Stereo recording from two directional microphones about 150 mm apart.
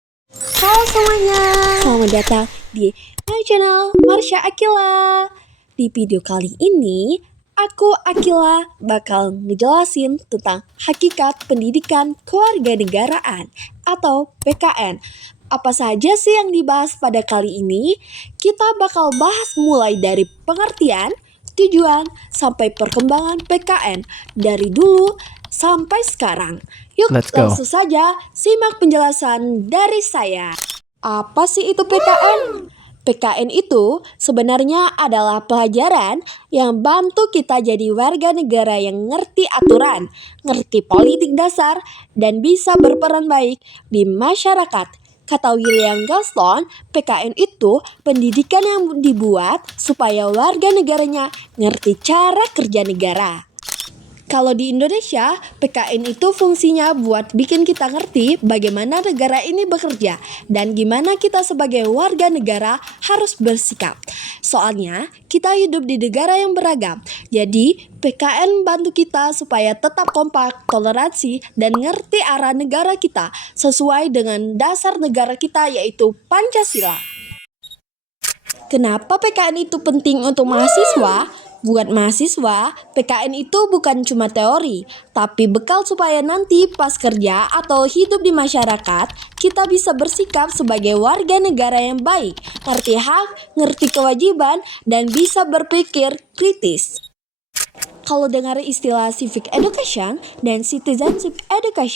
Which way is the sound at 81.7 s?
40° right (ahead or behind).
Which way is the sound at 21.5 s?
40° right (ahead or behind).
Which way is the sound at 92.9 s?
40° right (ahead or behind).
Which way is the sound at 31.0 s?
35° right (ahead or behind).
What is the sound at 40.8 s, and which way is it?
A woman's voice, 40° right (ahead or behind).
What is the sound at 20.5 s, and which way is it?
A woman's voice, 50° right (ahead or behind).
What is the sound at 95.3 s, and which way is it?
A woman's voice, 40° right (ahead or behind).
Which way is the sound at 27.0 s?
40° right (ahead or behind).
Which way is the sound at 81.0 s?
45° right (ahead or behind).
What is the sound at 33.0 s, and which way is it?
A woman's voice, 40° right (ahead or behind).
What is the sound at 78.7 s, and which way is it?
A woman's voice, 40° right (ahead or behind).